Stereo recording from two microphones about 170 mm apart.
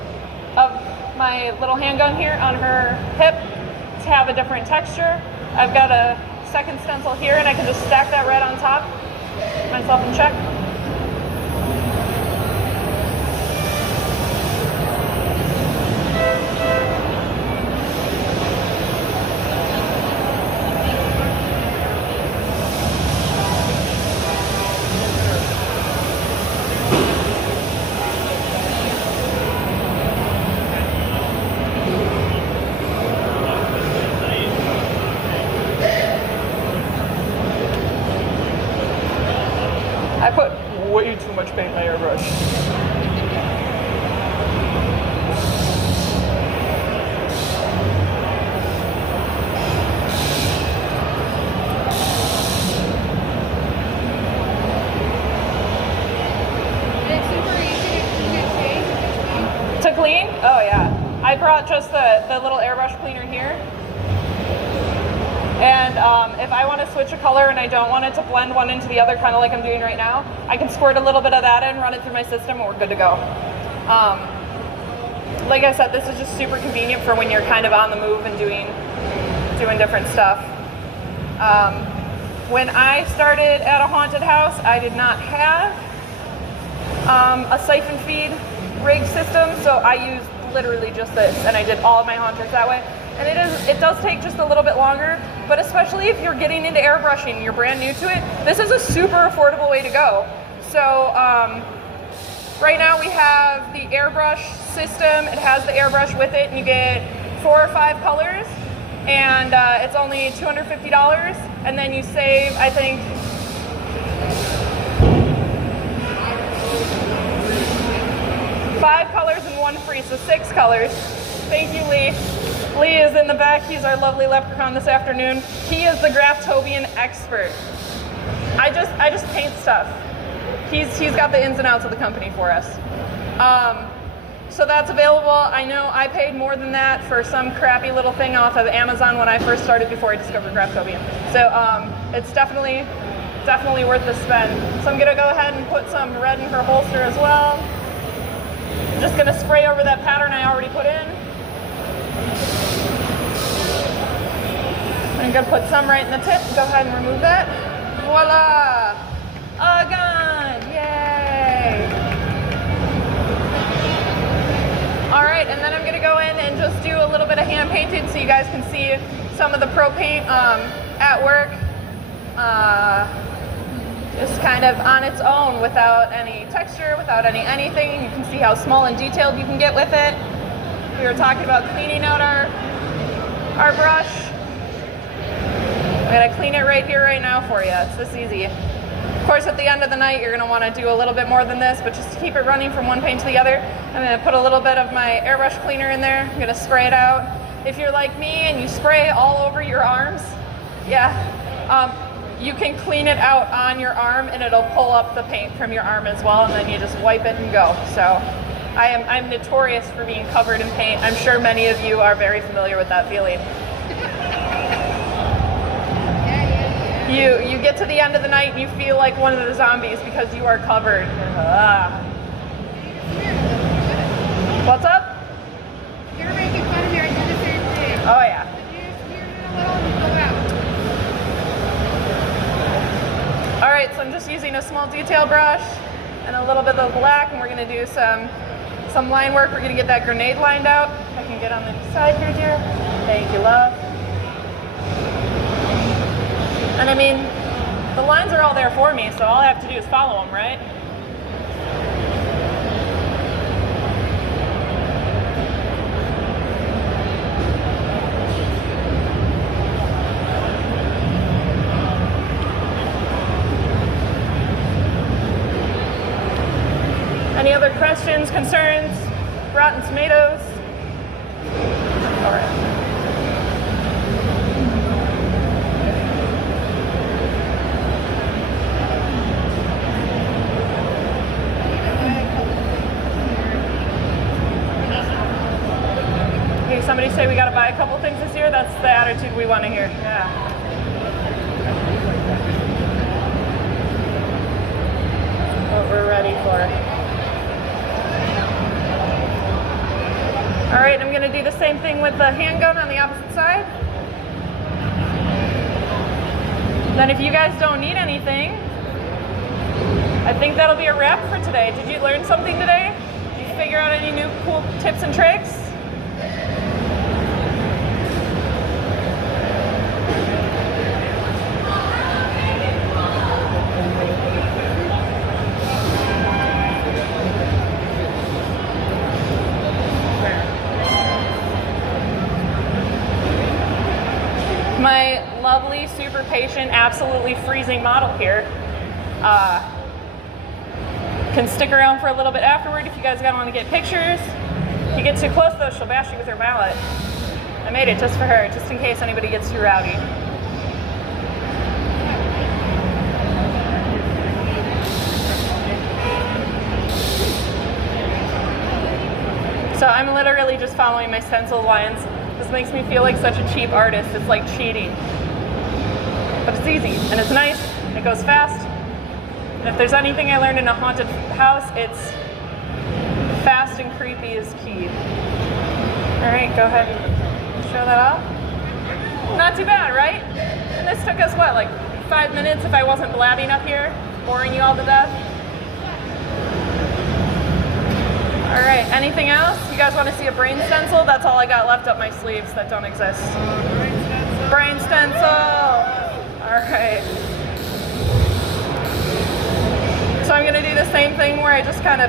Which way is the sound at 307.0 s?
50° right (ahead or behind).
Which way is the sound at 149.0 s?
50° right (ahead or behind).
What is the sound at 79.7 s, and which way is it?
Speech, 50° right (ahead or behind).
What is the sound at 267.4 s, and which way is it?
Speech, 50° right (ahead or behind).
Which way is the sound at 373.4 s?
50° right (ahead or behind).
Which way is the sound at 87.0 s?
55° right (ahead or behind).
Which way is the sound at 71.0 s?
45° right (ahead or behind).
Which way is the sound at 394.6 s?
55° right (ahead or behind).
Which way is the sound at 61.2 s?
45° right (ahead or behind).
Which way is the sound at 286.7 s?
50° right (ahead or behind).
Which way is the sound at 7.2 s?
45° right (ahead or behind).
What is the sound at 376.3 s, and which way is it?
A woman's voice, 55° right (ahead or behind).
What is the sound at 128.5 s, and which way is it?
A man's voice, 55° right (ahead or behind).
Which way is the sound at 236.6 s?
50° right (ahead or behind).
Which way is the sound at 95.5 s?
55° right (ahead or behind).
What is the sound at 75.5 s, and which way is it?
Speech, 50° right (ahead or behind).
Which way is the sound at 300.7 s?
50° right (ahead or behind).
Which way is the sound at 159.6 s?
50° right (ahead or behind).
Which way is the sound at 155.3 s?
55° right (ahead or behind).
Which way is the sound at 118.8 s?
55° right (ahead or behind).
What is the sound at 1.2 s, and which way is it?
Speech, 40° right (ahead or behind).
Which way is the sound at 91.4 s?
60° right (ahead or behind).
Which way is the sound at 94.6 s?
55° right (ahead or behind).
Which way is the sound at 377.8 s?
55° right (ahead or behind).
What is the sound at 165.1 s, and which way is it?
Vehicle, 50° right (ahead or behind).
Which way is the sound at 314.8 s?
50° right (ahead or behind).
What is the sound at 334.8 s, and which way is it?
A woman's voice, 50° right (ahead or behind).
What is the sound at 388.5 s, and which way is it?
Speech, 60° right (ahead or behind).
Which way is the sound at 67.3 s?
45° right (ahead or behind).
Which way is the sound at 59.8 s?
45° right (ahead or behind).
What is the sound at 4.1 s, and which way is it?
Speech, 45° right (ahead or behind).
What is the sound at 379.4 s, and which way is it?
Speech, 60° right (ahead or behind).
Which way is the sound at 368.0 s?
50° right (ahead or behind).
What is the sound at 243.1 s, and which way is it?
A woman's voice, 50° right (ahead or behind).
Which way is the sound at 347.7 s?
50° right (ahead or behind).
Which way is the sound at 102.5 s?
55° right (ahead or behind).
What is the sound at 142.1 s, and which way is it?
Speech, 50° right (ahead or behind).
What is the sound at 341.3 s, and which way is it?
A woman's voice, 50° right (ahead or behind).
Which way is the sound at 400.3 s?
50° right (ahead or behind).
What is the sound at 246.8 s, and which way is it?
A woman's voice, 55° right (ahead or behind).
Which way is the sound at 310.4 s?
55° right (ahead or behind).